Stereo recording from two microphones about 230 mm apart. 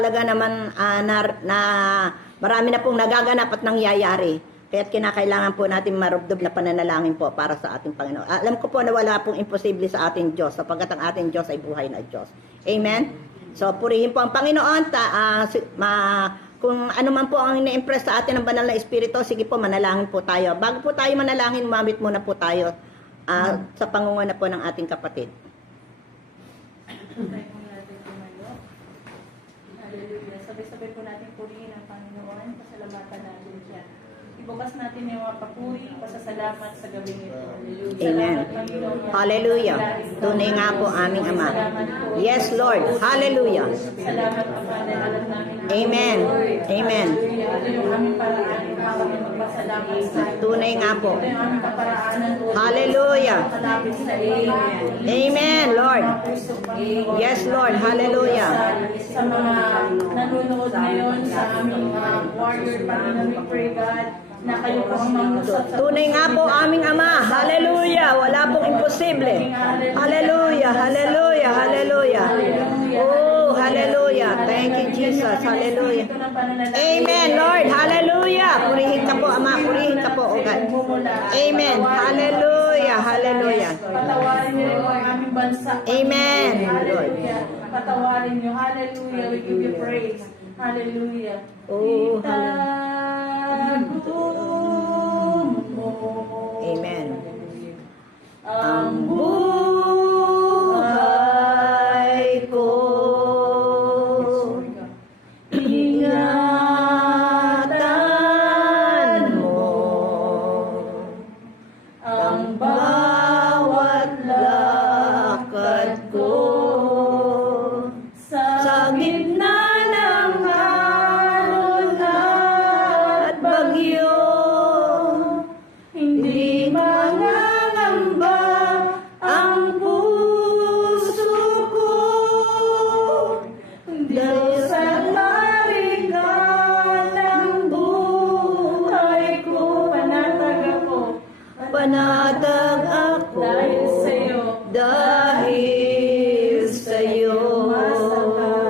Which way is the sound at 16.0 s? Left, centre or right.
Centre.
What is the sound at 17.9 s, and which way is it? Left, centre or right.
A woman's voice, right.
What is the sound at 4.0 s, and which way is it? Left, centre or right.
A woman's voice, centre.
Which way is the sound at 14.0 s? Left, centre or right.
Right.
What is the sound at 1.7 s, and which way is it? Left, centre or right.
A woman's voice, centre.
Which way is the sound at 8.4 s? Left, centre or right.
Centre.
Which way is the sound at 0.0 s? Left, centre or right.
Centre.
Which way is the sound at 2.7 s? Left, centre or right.
Right.